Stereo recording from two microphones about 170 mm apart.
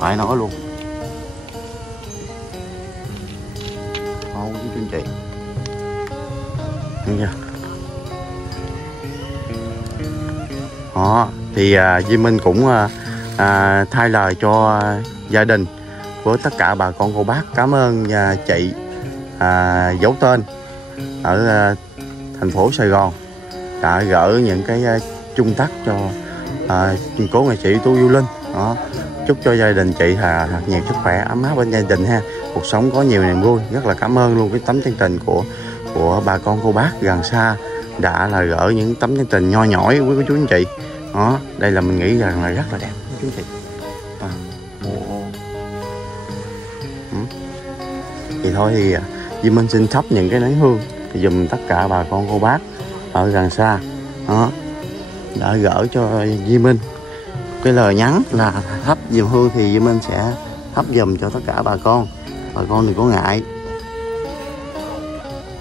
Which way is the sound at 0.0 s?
5° right (ahead or behind).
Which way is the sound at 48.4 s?
20° right (ahead or behind).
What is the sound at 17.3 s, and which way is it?
Speech, 15° right (ahead or behind).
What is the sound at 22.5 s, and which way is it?
Speech, 20° right (ahead or behind).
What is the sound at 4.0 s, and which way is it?
Music, centre (ahead or behind).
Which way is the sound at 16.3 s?
5° right (ahead or behind).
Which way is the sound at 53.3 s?
15° right (ahead or behind).